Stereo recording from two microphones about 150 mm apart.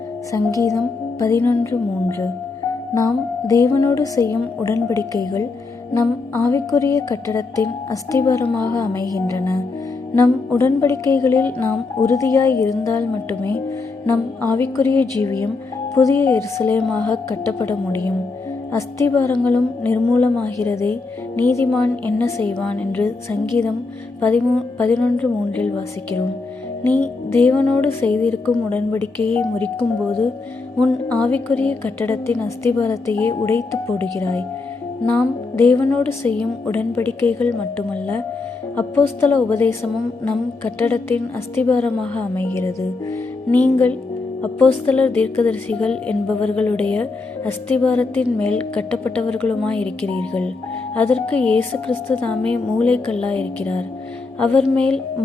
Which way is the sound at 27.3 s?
15° left (ahead or behind).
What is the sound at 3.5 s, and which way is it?
A woman's voice, 20° left (ahead or behind).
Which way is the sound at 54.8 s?
5° left (ahead or behind).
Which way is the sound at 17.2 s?
20° left (ahead or behind).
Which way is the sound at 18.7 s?
15° left (ahead or behind).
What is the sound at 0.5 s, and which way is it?
A woman's voice, 20° left (ahead or behind).